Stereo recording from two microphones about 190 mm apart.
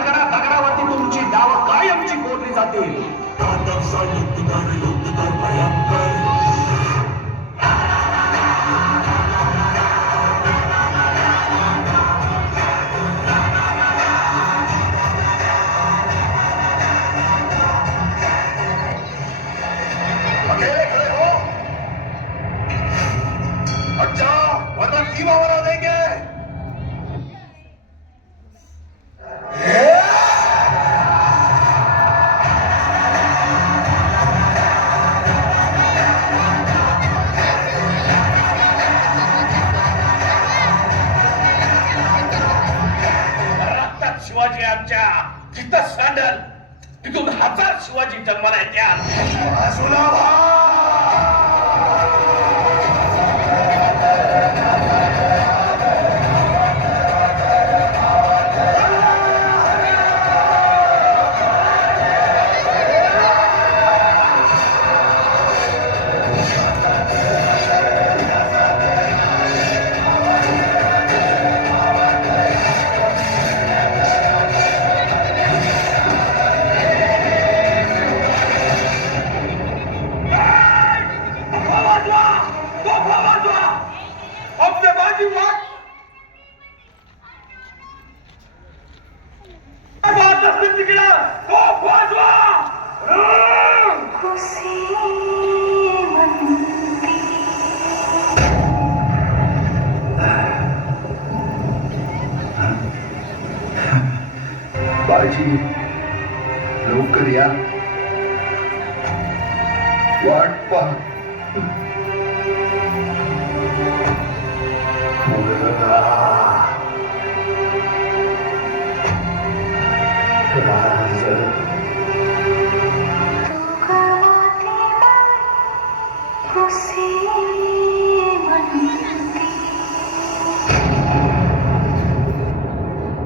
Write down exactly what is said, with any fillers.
दगडावरती तुमची डाव कायमची कोरली जातील. शिवाजी आमच्या जिथं सांडल तिथून हजार शिवाजी जन्माला येत्या. बाळजी लवकर या, वाट पहा.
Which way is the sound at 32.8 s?
60° right (ahead or behind).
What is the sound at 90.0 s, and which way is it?
Battle cry, 35° right (ahead or behind).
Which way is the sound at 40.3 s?
55° right (ahead or behind).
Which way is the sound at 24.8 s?
55° right (ahead or behind).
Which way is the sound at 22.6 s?
55° right (ahead or behind).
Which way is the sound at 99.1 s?
35° right (ahead or behind).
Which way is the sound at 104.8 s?
40° right (ahead or behind).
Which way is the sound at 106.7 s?
40° right (ahead or behind).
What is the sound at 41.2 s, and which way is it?
Music, 55° right (ahead or behind).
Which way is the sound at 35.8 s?
60° right (ahead or behind).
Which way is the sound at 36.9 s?
60° right (ahead or behind).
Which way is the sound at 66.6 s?
60° right (ahead or behind).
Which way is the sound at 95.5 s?
40° right (ahead or behind).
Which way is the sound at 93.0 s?
40° right (ahead or behind).